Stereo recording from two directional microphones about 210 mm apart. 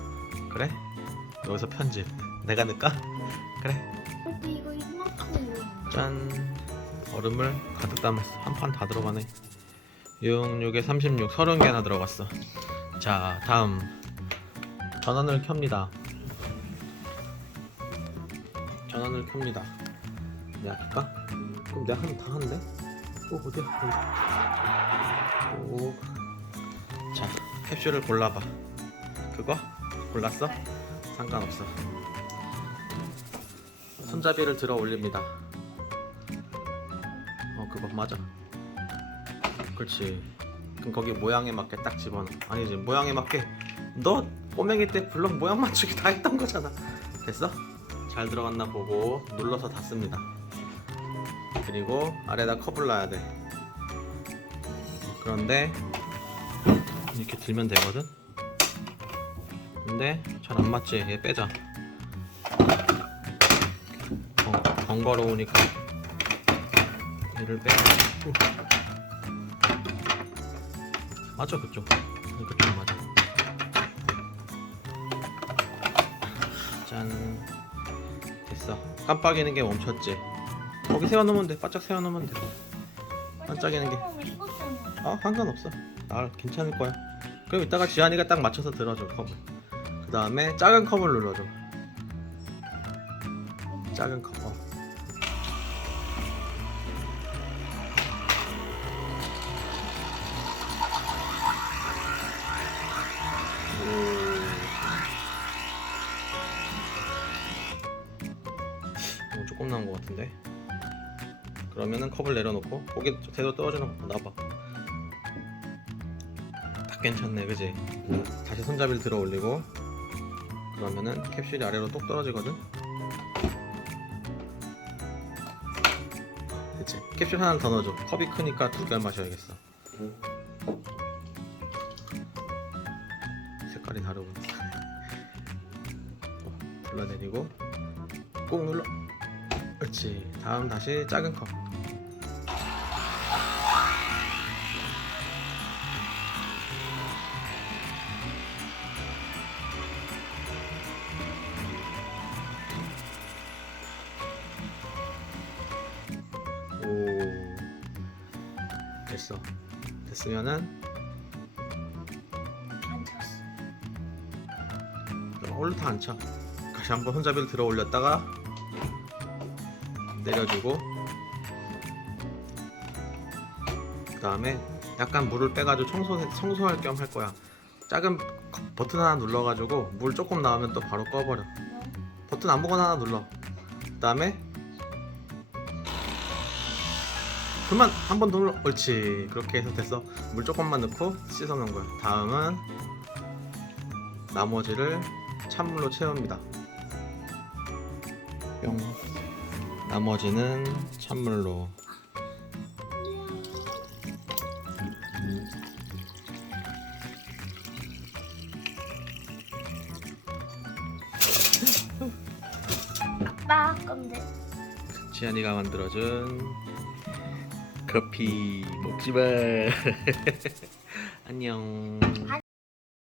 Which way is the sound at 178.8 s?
15° right (ahead or behind).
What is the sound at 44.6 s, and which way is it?
Speech, 15° right (ahead or behind).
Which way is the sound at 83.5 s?
15° right (ahead or behind).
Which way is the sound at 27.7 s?
10° right (ahead or behind).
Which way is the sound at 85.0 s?
15° right (ahead or behind).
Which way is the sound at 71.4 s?
Centre (ahead or behind).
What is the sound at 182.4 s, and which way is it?
Speech, 15° right (ahead or behind).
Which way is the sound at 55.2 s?
15° right (ahead or behind).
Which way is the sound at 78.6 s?
10° right (ahead or behind).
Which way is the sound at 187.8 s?
15° right (ahead or behind).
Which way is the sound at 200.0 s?
10° right (ahead or behind).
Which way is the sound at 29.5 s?
5° right (ahead or behind).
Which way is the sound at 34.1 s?
20° right (ahead or behind).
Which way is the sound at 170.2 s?
10° right (ahead or behind).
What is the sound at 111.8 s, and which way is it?
Speech, 10° right (ahead or behind).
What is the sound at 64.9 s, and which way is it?
Speech, centre (ahead or behind).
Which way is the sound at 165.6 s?
15° right (ahead or behind).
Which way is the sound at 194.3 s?
15° right (ahead or behind).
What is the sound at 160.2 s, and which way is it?
Speech, 15° right (ahead or behind).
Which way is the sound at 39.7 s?
20° right (ahead or behind).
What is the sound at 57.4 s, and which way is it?
Speech, 5° right (ahead or behind).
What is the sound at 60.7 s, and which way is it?
Speech, 5° right (ahead or behind).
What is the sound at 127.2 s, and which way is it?
Speech, 15° right (ahead or behind).